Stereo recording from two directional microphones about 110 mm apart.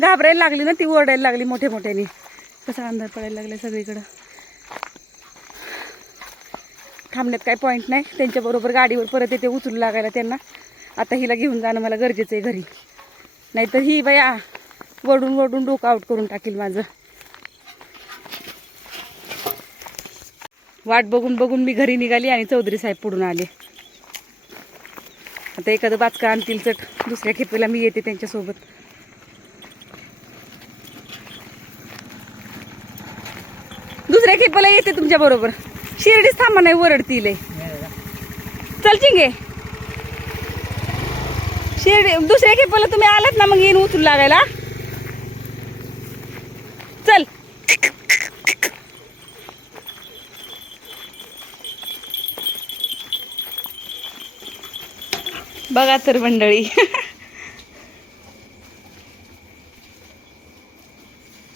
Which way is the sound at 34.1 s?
25° right (ahead or behind).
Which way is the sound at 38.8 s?
10° left (ahead or behind).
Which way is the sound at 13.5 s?
30° right (ahead or behind).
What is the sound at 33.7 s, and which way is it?
Dog, 10° right (ahead or behind).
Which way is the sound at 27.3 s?
15° right (ahead or behind).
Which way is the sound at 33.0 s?
25° right (ahead or behind).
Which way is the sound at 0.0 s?
25° right (ahead or behind).